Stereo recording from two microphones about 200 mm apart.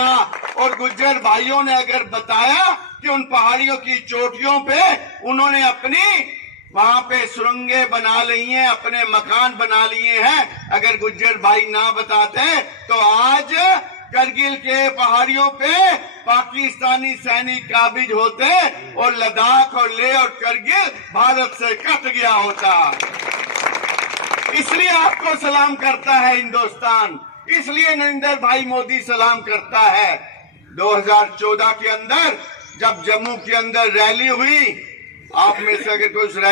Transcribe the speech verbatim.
और गुज्जर भाइयों ने अगर बताया कि उन पहाड़ियों की चोटियों पे उन्होंने अपनी वहां पे सुरंगें बना ली हैं, अपने मकान बना लिए हैं, अगर गुज्जर भाई ना बताते तो आज करगिल के पहाड़ियों पे पाकिस्तानी सैनिक काबिज होते और लद्दाख और लेह और करगिल भारत से कट गया होता। इसलिए आपको सलाम करता है हिंदुस्तान, इसलिए नरेंद्र भाई मोदी सलाम करता है। दो हज़ार चौदह के अंदर जब जम्मू के अंदर रैली हुई, आप में से अगर कोई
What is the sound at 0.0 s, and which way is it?
A man's voice, 35° left (ahead or behind).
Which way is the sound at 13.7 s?
30° left (ahead or behind).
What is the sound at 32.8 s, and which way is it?
Music, 30° left (ahead or behind).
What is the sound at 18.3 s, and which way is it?
A man's voice, 30° left (ahead or behind).